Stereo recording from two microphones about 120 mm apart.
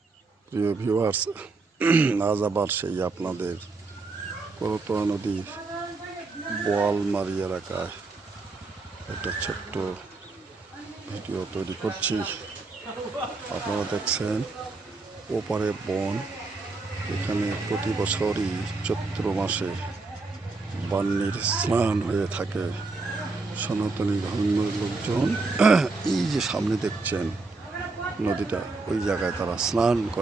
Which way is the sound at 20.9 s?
15° right (ahead or behind).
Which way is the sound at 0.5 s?
20° right (ahead or behind).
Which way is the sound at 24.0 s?
15° right (ahead or behind).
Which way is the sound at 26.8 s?
15° right (ahead or behind).